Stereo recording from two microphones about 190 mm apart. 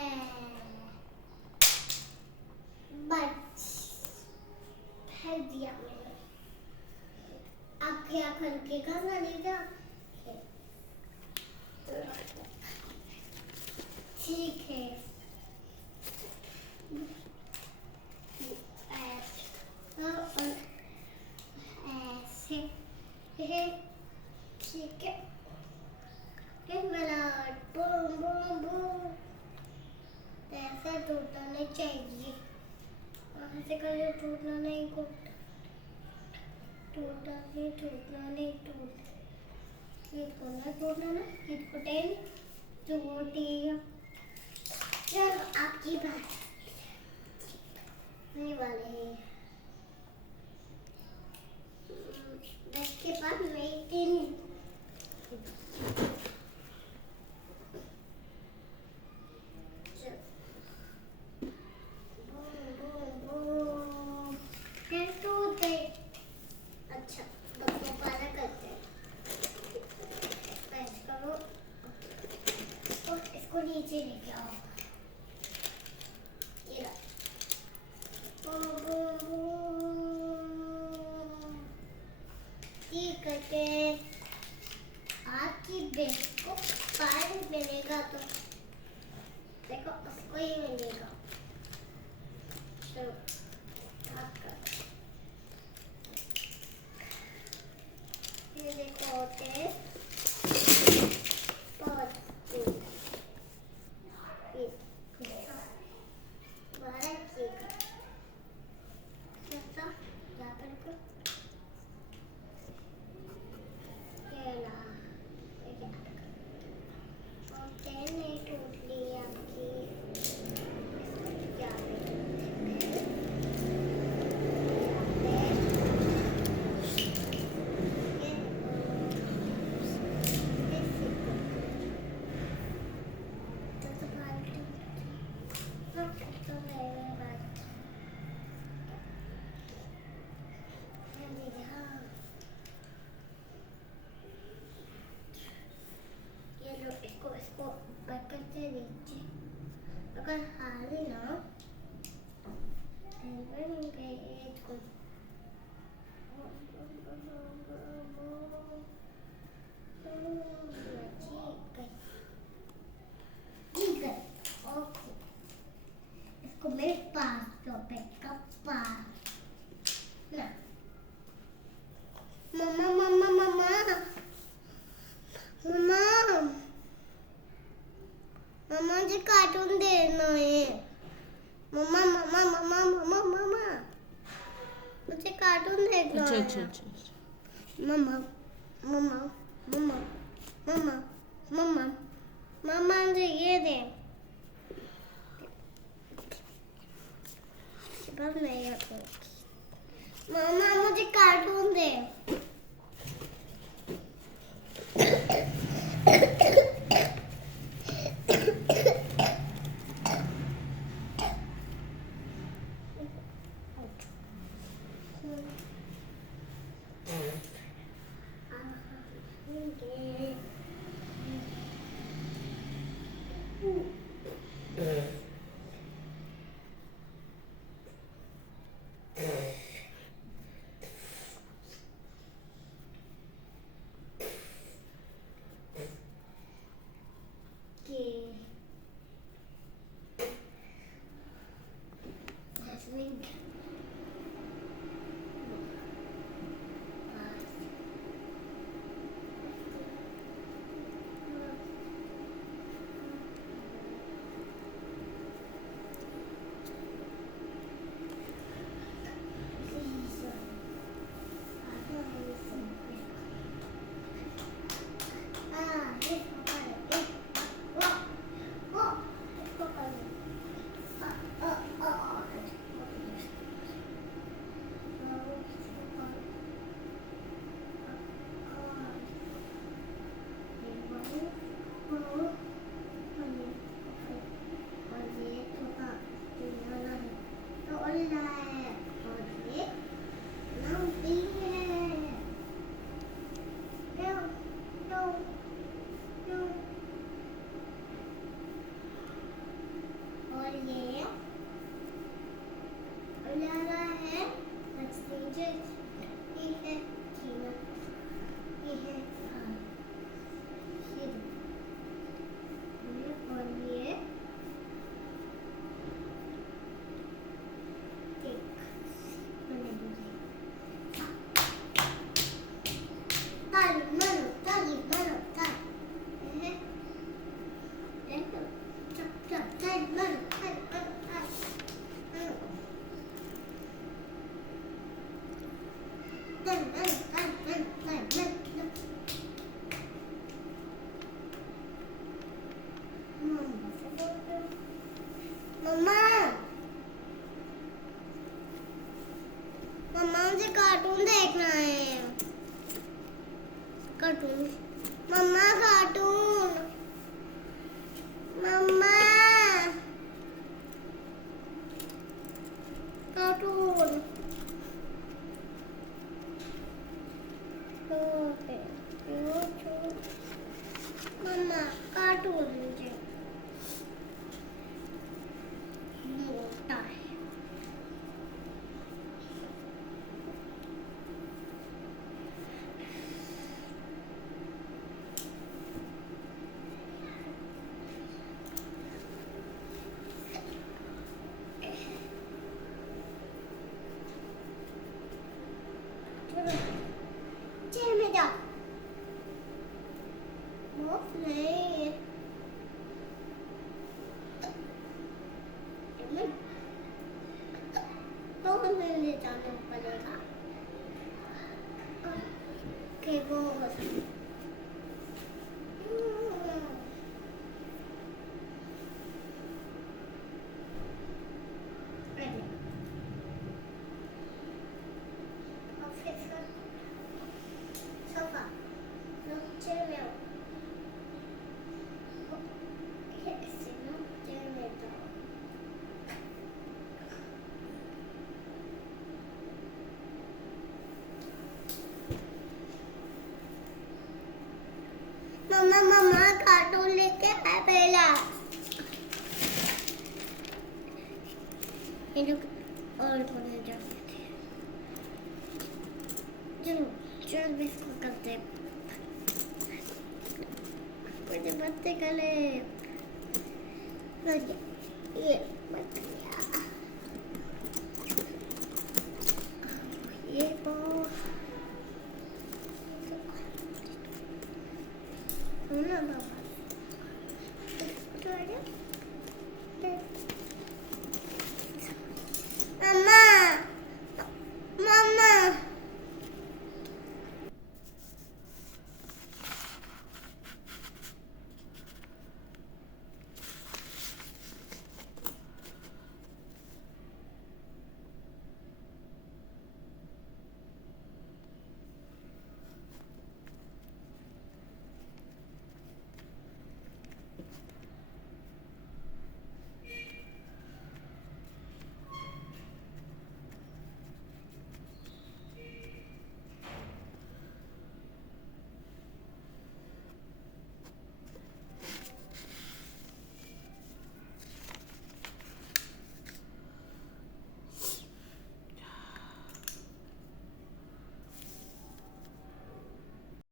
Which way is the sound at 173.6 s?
45° right (ahead or behind).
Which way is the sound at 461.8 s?
55° right (ahead or behind).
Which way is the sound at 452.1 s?
55° right (ahead or behind).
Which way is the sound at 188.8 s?
65° right (ahead or behind).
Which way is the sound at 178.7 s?
55° right (ahead or behind).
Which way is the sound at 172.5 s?
45° right (ahead or behind).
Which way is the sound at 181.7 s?
60° right (ahead or behind).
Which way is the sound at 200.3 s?
50° right (ahead or behind).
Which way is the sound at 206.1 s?
40° right (ahead or behind).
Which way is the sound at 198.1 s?
60° right (ahead or behind).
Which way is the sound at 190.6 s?
60° right (ahead or behind).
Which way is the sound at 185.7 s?
50° right (ahead or behind).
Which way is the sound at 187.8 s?
55° right (ahead or behind).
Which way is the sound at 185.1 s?
55° right (ahead or behind).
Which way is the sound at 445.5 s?
50° right (ahead or behind).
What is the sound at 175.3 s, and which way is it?
Babbling, 50° right (ahead or behind).